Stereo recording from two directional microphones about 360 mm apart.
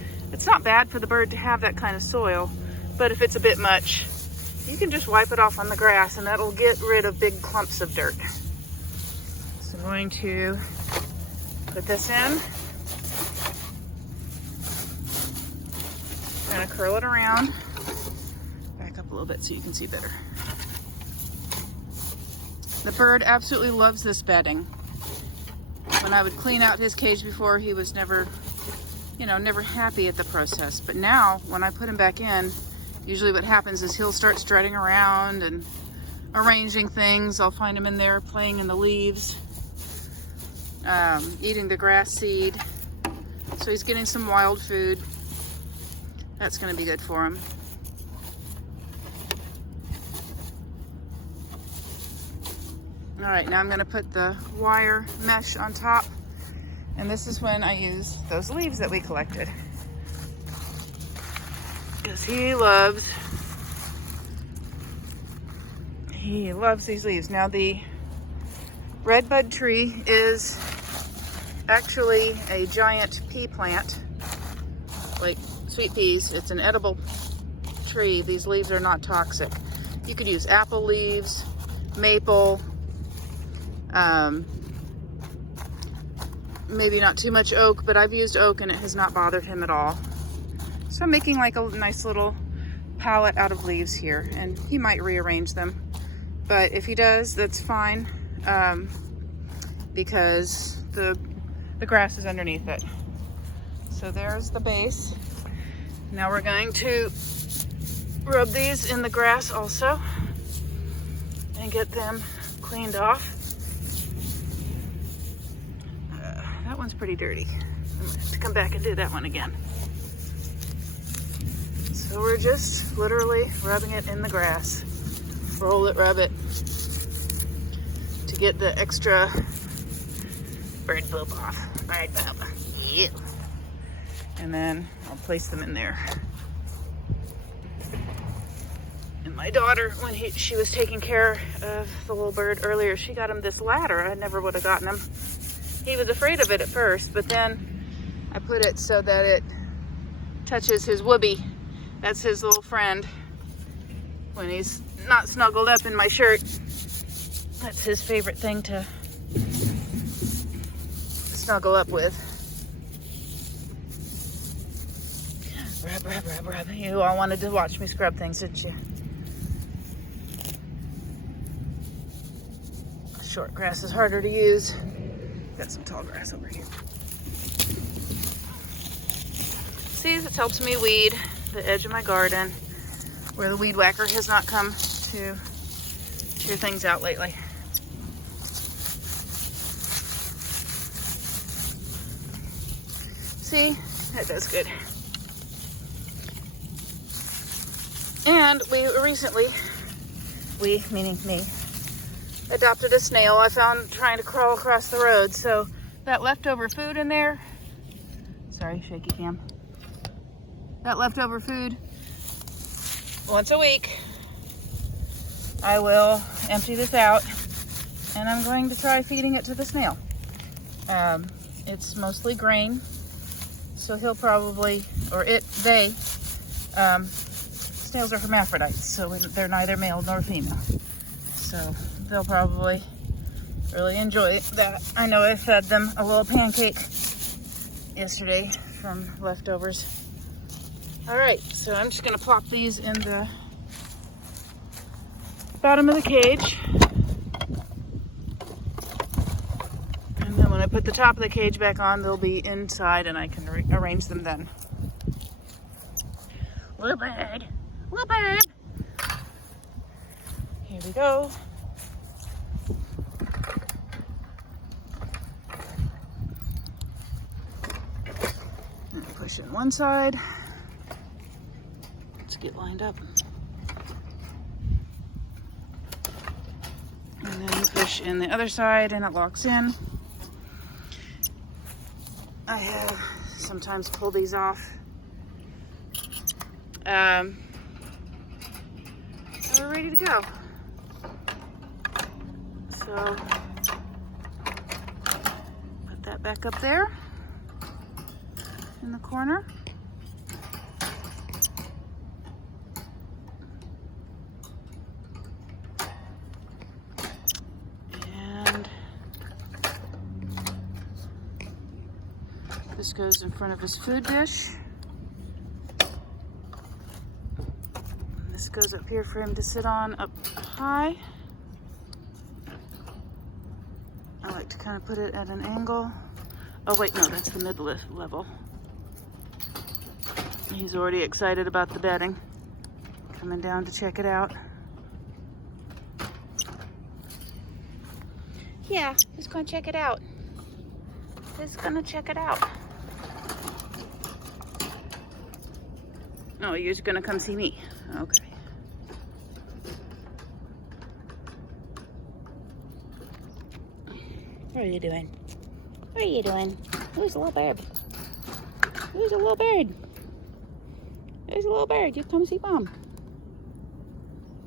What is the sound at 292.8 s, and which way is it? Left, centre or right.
Speech, centre.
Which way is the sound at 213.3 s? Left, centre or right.
Centre.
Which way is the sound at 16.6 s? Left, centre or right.
Centre.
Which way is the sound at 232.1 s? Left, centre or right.
Centre.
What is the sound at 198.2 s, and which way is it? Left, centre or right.
Speech, centre.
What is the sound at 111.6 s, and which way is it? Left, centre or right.
Speech, centre.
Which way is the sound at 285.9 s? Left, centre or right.
Centre.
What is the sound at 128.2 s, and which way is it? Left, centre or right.
Speech, centre.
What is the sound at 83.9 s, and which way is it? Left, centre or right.
Speech, centre.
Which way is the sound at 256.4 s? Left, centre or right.
Centre.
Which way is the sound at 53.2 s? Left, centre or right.
Centre.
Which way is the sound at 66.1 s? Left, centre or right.
Centre.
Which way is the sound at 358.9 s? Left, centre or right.
Centre.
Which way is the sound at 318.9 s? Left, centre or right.
Centre.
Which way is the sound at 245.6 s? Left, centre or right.
Centre.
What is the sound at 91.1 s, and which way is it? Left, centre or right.
Speech, centre.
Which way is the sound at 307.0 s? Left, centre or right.
Centre.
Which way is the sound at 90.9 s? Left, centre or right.
Centre.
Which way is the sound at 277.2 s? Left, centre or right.
Centre.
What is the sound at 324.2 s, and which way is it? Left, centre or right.
Speech, centre.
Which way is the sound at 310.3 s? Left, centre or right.
Centre.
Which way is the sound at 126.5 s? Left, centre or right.
Centre.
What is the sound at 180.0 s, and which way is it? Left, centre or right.
Speech, centre.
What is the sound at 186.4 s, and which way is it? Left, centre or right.
Speech, centre.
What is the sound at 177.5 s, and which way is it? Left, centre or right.
Boat, centre.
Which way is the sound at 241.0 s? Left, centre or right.
Centre.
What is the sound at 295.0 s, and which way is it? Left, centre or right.
Typewriter, centre.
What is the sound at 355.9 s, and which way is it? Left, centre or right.
Speech, centre.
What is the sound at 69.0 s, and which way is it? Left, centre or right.
Speech, centre.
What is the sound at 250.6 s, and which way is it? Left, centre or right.
Speech, centre.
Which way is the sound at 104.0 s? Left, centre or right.
Centre.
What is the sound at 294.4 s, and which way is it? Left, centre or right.
Typewriter, centre.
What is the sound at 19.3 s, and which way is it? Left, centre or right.
Speech, centre.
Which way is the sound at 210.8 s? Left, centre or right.
Centre.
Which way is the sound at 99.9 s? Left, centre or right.
Centre.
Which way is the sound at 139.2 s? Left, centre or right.
Centre.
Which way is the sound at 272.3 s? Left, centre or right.
Centre.